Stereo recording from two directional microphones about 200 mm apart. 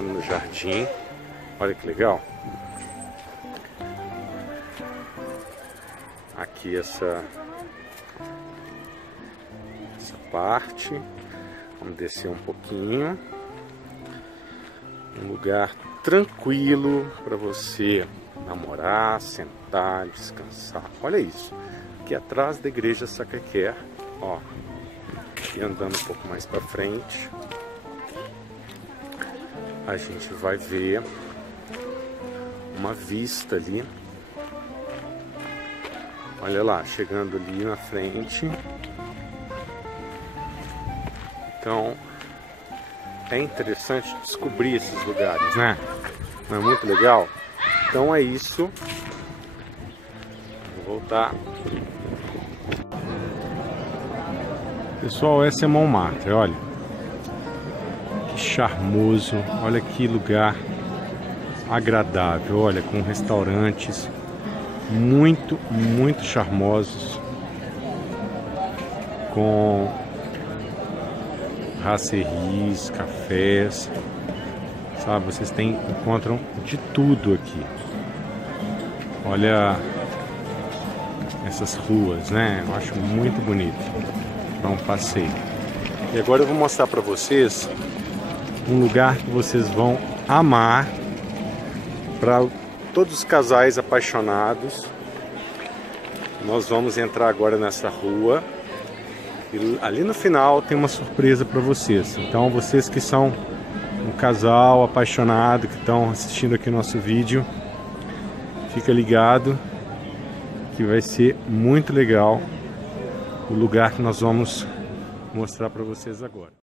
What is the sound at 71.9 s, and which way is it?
Speech, centre (ahead or behind).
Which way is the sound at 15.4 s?
20° right (ahead or behind).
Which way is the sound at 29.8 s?
15° right (ahead or behind).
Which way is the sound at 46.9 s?
10° right (ahead or behind).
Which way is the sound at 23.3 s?
15° right (ahead or behind).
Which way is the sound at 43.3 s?
10° right (ahead or behind).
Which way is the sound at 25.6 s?
10° right (ahead or behind).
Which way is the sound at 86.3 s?
Centre (ahead or behind).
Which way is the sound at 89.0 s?
5° right (ahead or behind).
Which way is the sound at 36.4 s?
15° right (ahead or behind).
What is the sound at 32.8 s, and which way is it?
Speech, 15° right (ahead or behind).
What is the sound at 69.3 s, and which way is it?
Speech, 5° right (ahead or behind).